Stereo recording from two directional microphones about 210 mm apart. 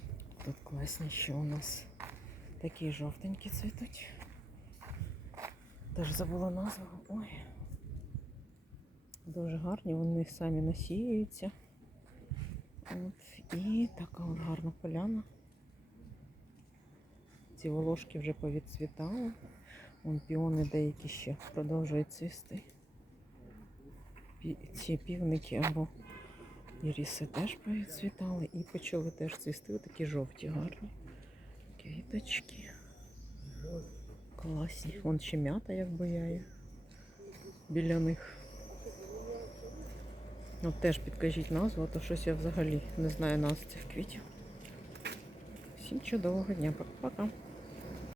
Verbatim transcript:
Тут класні ще у нас такі жовтенькі цвітуть. Теж забула назву. Ой. Дуже гарні, вони самі насіюються. От. І така от гарна поляна. Ці волошки вже повідцвітали. Вон піони деякі ще продовжують цвісти. Ці півники або іріси теж повідцвітали і почали теж цвісти. Отакі жовті гарні квіточки. Класні. Вон ще м'ята як буяє біля них. От теж підкажіть назву, а то щось я взагалі не знаю назв цих квітів. Всім чудового дня. Пока-пока.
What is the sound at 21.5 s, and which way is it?
Speech, 15° left (ahead or behind).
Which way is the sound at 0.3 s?
10° right (ahead or behind).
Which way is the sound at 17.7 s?
10° left (ahead or behind).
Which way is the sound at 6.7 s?
10° left (ahead or behind).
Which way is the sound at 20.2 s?
5° left (ahead or behind).